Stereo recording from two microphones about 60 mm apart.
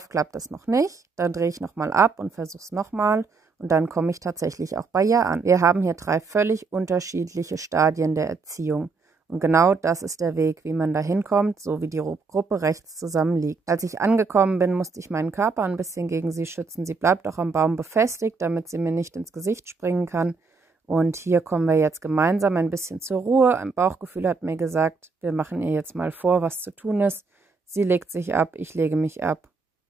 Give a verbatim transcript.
klappt es noch nicht. Dann drehe ich nochmal ab und versuche es nochmal. Und dann komme ich tatsächlich auch bei Ja an. Wir haben hier drei völlig unterschiedliche Stadien der Erziehung. Und genau das ist der Weg, wie man da hinkommt, so wie die Gruppe rechts zusammenliegt. Als ich angekommen bin, musste ich meinen Körper ein bisschen gegen sie schützen. Sie bleibt auch am Baum befestigt, damit sie mir nicht ins Gesicht springen kann. Und hier kommen wir jetzt gemeinsam ein bisschen zur Ruhe. Ein Bauchgefühl hat mir gesagt, wir machen ihr jetzt mal vor, was zu tun ist. Sie legt sich ab, ich lege mich ab.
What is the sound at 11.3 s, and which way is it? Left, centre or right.
Speech, right.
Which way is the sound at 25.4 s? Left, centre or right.
Right.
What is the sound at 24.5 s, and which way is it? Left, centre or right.
Speech, right.